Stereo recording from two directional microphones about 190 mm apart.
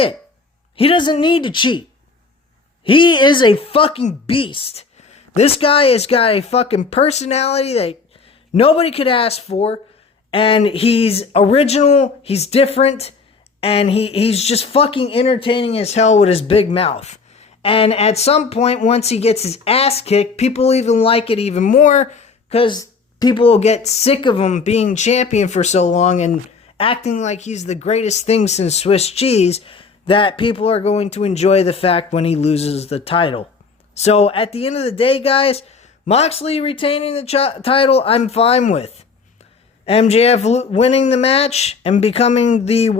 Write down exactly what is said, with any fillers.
it. He doesn't need to cheat. He is a fucking beast. This guy has got a fucking personality that nobody could ask for. And he's original, he's different, and he, he's just fucking entertaining as hell with his big mouth. And at some point, once he gets his ass kicked, people even like it even more because people will get sick of him being champion for so long and acting like he's the greatest thing since Swiss cheese, that people are going to enjoy the fact when he loses the title. So at the end of the day, guys, Moxley retaining the ch- title, I'm fine with. M J F winning the match and becoming the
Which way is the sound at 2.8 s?
25° left (ahead or behind).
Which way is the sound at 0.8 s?
25° left (ahead or behind).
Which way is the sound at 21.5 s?
45° left (ahead or behind).